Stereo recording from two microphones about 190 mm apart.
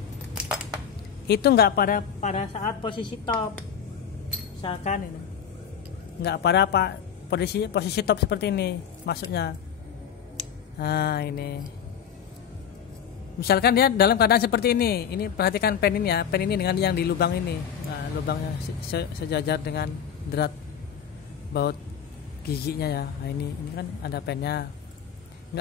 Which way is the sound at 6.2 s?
60° left (ahead or behind).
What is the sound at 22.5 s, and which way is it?
A woman's voice, 55° left (ahead or behind).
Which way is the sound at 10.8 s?
55° left (ahead or behind).